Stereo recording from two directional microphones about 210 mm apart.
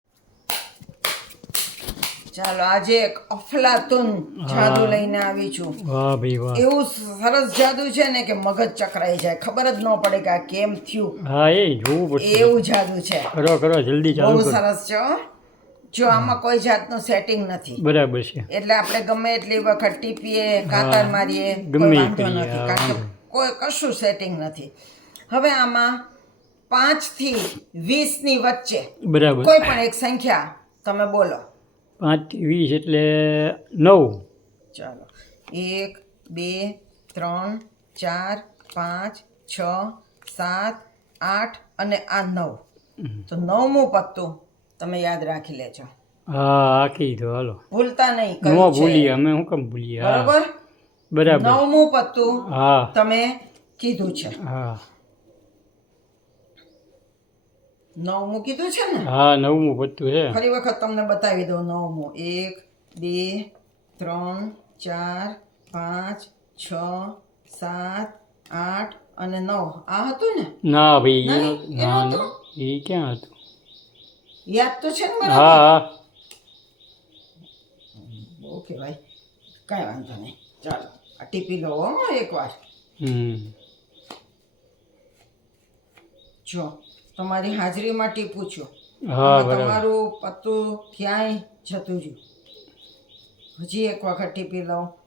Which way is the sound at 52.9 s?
55° right (ahead or behind).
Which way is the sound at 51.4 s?
45° right (ahead or behind).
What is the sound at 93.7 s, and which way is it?
Speech, 35° right (ahead or behind).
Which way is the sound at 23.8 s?
45° right (ahead or behind).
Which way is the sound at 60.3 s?
30° right (ahead or behind).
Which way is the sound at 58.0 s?
45° right (ahead or behind).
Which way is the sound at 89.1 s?
10° left (ahead or behind).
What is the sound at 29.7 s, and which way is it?
Speech, 50° right (ahead or behind).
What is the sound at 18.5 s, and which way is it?
A woman's voice, 50° right (ahead or behind).